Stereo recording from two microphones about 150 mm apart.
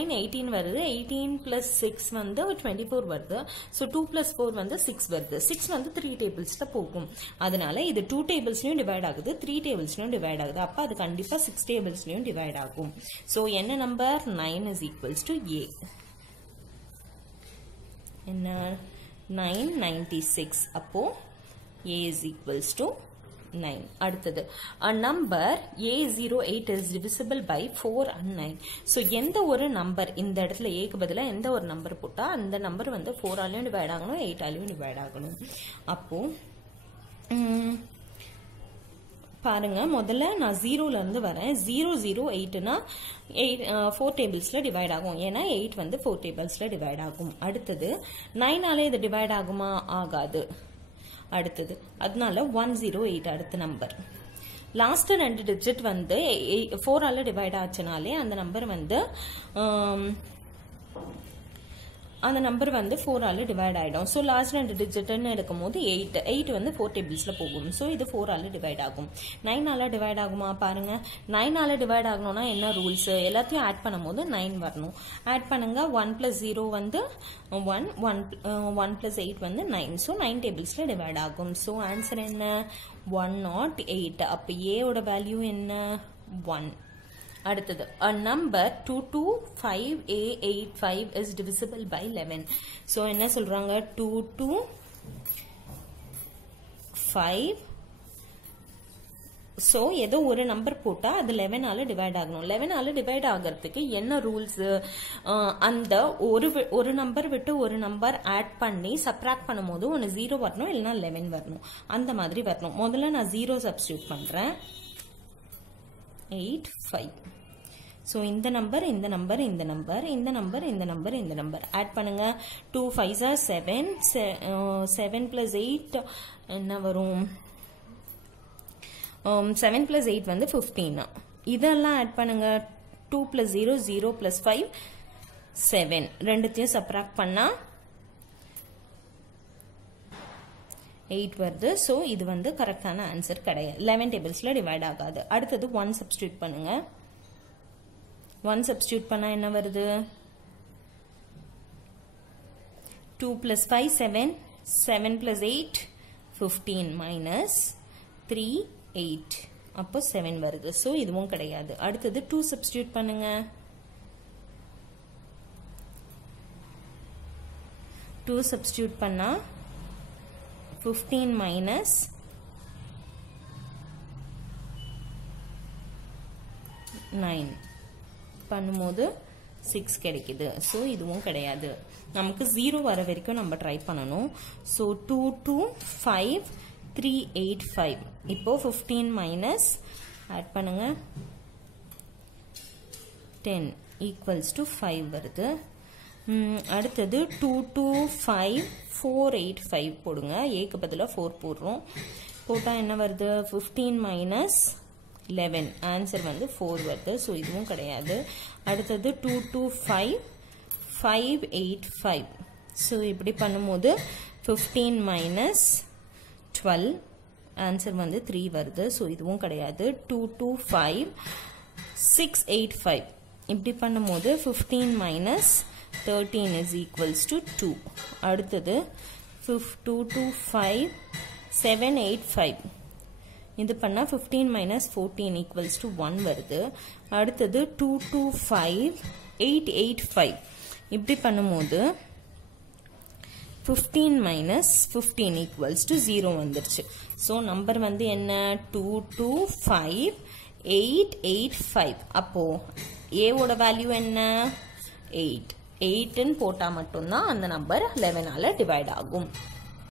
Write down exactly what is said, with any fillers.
eighteen வருது. eighteen plus six வந்து twenty-four வருது. So two plus four வந்து six வருது. six வந்து three tablesல போகும். அதனால இது two tablesலயும் டிவைட் ஆகுது, three tablesலயும் டிவைட் ஆகுது. அப்ப அது கண்டிப்பா six tablesலயும் டிவைட் ஆகும். So என்ன number? nine is equals to A. என்ன? nine ninety-six. அப்போ A is equals to nine. அடுத்தது a number A zero eight is divisible by four and nine. So எந்த ஒரு நம்பர் இந்த இடத்துல A க்கு பதிலா எந்த ஒரு நம்பர் போட்டா அந்த நம்பர் வந்து four ஆலயும் டிவைட் ஆகணும், eight ஆலயும் டிவைட் ஆகணும். அப்போ பாருங்க, முதல்ல நான் ஜீரோல இருந்து வரேன். Zero zero எயிட்னா eight four டேபிள்ஸ்ல divide ஆகும், ஏன்னா எயிட் வந்து ஃபோர் டேபிள்ஸ்ல டிவைட் ஆகும். அடுத்தது நைனாலே இது டிவைட் ஆகுமா? ஆகாது. அடுத்தது அதனால ஒன் ஜீரோ எயிட் அடுத்த நம்பர். லாஸ்ட் ரெண்டு டிஜிட் வந்து ஃபோர் ஆல டிவைட் ஆச்சுனாலே அந்த நம்பர் வந்து அந்த நம்பர் வந்து ஃபோர் ஆல டிவைட் ஆயிடும். ஸோ லாஸ்ட் ரெண்டு டிஜிட்னு எடுக்கும் போது எயிட் எயிட் வந்து ஃபோர் டேபிள்ஸ்ல போகும். ஸோ இது ஃபோர் ஆல டிவைட் ஆகும். நைன் ஆல டிவைட் ஆகுமா? பாருங்க, நைன் ஆல டிவைட் ஆகணும்னா என்ன ரூல்ஸ்? எல்லாத்தையும் ஆட் பண்ணும் போது நைன் வரணும். ஆட் பண்ணுங்க. ஒன் பிளஸ் ஜீரோ வந்து one, one one plus eight வந்து நைன். ஸோ நைன் டேபிள்ஸ்ல டிவைட் ஆகும். ஸோ ஆன்சர் என்ன? One not eight. அப்ப ஏயோட வேல்யூ என்ன? ஒன். அடுத்தது a number two two five A eight five is divisible by eleven. So என்ன சொல்றாங்க? two two five. So ஏதோ ஒரு நம்பர் போட்டா அது eleven ஆல டிவைட் ஆகணும். eleven ஆல டிவைட் ஆகிறதுக்கு என்ன ரூல்ஸ்? அந்த ஒரு ஒரு நம்பர் விட்டு ஒரு நம்பர் ஆட் பண்ணி சப்ராக்ட் பண்ணும்போது ஒன்னு ஜீரோ வரணும், இல்லைன்னா eleven வரணும். அந்த மாதிரி வரணும். முதல்ல நான் ஜீரோ சப்ஸ்டியூட் பண்றேன். eight five. So இந்த நம்பர் இந்த நம்பர் இந்த நம்பர் இந்த நம்பர் இந்த நம்பர் இந்த நம்பர் ஆட் பண்ணுங்க. two fives are seven. seven plus eight என்ன வரும்? seven plus eight வந்து fifteen. இதெல்லாம் ஆட் பண்ணுங்க. two plus zero zero plus five seven. ரெண்டுத்தையும் சப்ராக்ட் பண்ணா eight வருது. சோ இது வந்து கரெக்டான ஆன்சர் கிடையாது. eleven டேபிள்ஸ்ல டிவைட் ஆகாது. அடுத்தது one சப்ஸ்டிட்யூட் பண்ணுங்க. one சப்ஸ்டிட்யூட் பண்ணா என்ன வருது? two plus five seven, seven plus eight fifteen minus three eight. அப்போ seven வருது. சோ இதுவும் கிடையாது. அடுத்தது two சப்ஸ்டிட்யூட் பண்ணுங்க. two சப்ஸ்டிட்யூட் பண்ணா fifteen minus nine பண்ணும்போது six கிடைக்குது. சோ இதுவும் கிடையாது. நமக்கு zero வர வரைக்கும் நம்ம ட்ரை பண்ணனும். So two two five three eight five. இப்போ fifteen minus ஆட் பண்ணுங்க ten equals to five வருது. அடுத்தது two two five four eight five போடுங்க. A க்கு பதிலா four போடுறோம். போட்டா என்ன வருது? fifteen minus eleven. ஆன்சர் வந்து four வருது. சோ இதுவும் கிடையாது. அடுத்தது two two five five eight five. So இப்படி பண்ணும்போது fifteen minus twelve. ஆன்சர் வந்து three வருது. சோ இதுவும் கிடையாது. two two five six eight five. இப்படி பண்ணும்போது fifteen minus thirteen is equals to two. அடுத்தது two two five seven eight five. இது பண்ணா fifteen minus fourteen equals to one வருது. அடுத்தது two two five eight eight five. இப்படி பண்ணும்போது fifteen minus fifteen equals to zero வந்துருச்சு. So number வந்து என்ன? two two five eight eight five. அப்போ A ஓட வேல்யூ என்ன? eight. eight ன்னு போட்டா மட்டும்தான் அந்த நம்பர் eleven ஆல டிவைட் ஆகும்.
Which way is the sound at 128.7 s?
60° right (ahead or behind).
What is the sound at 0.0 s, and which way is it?
A woman's voice, 35° right (ahead or behind).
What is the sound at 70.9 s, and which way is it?
A woman's voice, 40° right (ahead or behind).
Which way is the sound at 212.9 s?
55° right (ahead or behind).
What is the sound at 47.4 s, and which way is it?
A woman's voice, 50° right (ahead or behind).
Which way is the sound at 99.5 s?
55° right (ahead or behind).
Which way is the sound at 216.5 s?
65° right (ahead or behind).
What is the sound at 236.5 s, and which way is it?
A woman's voice, 55° right (ahead or behind).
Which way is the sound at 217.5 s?
60° right (ahead or behind).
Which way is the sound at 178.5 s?
60° right (ahead or behind).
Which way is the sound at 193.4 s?
55° right (ahead or behind).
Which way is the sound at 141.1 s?
60° right (ahead or behind).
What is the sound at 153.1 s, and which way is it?
A woman's voice, 60° right (ahead or behind).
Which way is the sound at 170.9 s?
55° right (ahead or behind).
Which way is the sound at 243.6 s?
65° right (ahead or behind).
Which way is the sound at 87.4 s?
35° right (ahead or behind).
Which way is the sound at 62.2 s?
40° right (ahead or behind).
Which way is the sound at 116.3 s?
45° right (ahead or behind).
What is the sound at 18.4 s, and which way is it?
A woman's voice, 50° right (ahead or behind).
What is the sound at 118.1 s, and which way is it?
A woman's voice, 50° right (ahead or behind).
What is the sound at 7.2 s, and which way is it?
A woman's voice, 40° right (ahead or behind).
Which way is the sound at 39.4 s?
45° right (ahead or behind).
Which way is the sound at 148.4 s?
55° right (ahead or behind).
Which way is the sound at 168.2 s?
55° right (ahead or behind).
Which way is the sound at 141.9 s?
60° right (ahead or behind).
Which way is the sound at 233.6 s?
50° right (ahead or behind).